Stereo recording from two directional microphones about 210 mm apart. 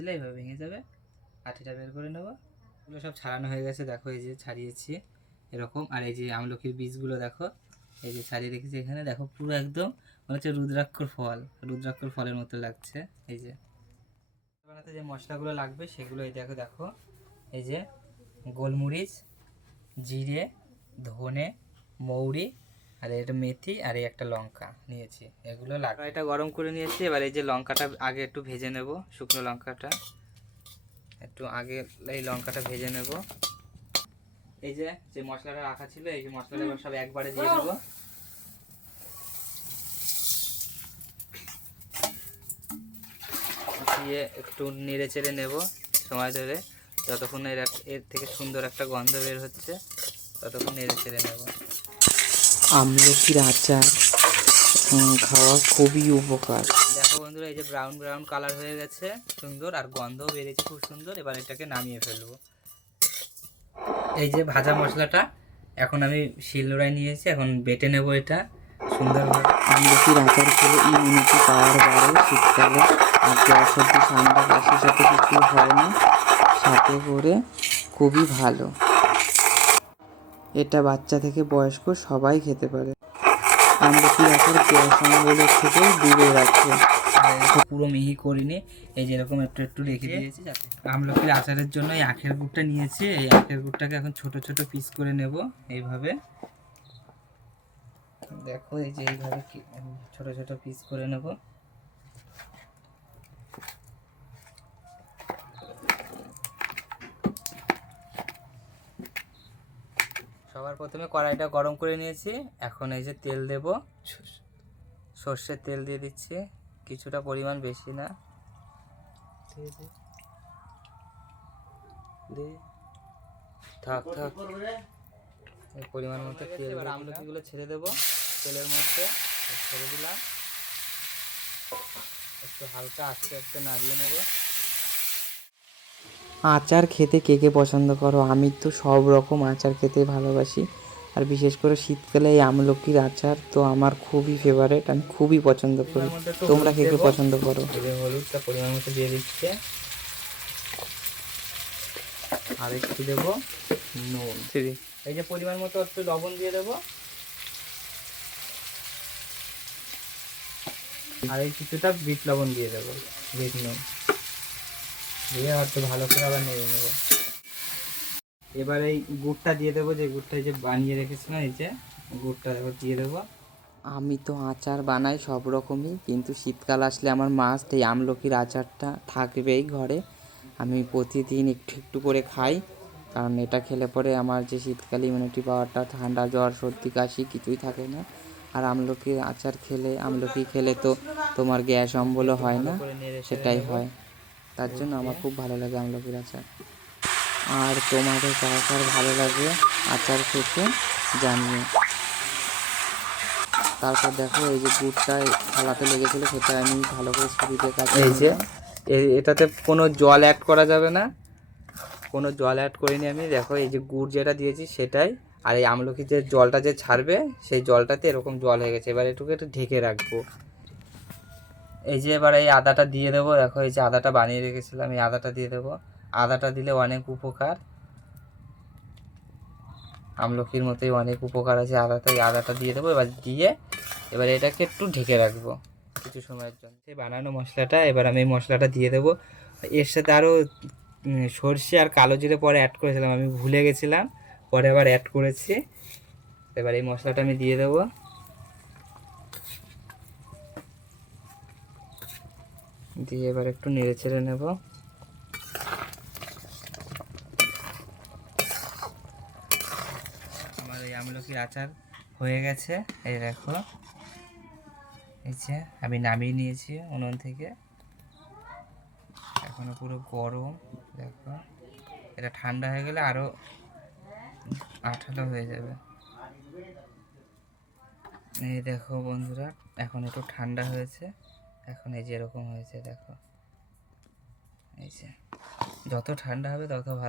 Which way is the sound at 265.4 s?
50° right (ahead or behind).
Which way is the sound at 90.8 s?
60° right (ahead or behind).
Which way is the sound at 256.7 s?
10° right (ahead or behind).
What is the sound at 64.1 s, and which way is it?
Speech, 50° right (ahead or behind).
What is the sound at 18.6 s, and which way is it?
Speech, 45° right (ahead or behind).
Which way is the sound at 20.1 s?
60° right (ahead or behind).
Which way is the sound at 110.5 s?
20° right (ahead or behind).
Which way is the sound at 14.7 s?
10° right (ahead or behind).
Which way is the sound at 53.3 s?
35° right (ahead or behind).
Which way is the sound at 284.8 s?
40° right (ahead or behind).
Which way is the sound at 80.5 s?
20° right (ahead or behind).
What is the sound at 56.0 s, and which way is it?
Speech, 30° right (ahead or behind).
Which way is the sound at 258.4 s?
20° right (ahead or behind).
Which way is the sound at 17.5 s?
25° right (ahead or behind).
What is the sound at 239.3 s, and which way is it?
Speech, 40° right (ahead or behind).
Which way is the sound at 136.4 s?
25° right (ahead or behind).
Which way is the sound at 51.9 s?
60° right (ahead or behind).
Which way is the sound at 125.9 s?
25° right (ahead or behind).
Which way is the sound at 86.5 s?
60° right (ahead or behind).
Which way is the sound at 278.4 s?
45° right (ahead or behind).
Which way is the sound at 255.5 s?
10° right (ahead or behind).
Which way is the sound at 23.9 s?
60° right (ahead or behind).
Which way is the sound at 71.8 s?
60° right (ahead or behind).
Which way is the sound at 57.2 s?
Centre (ahead or behind).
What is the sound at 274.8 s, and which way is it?
Speech, 60° right (ahead or behind).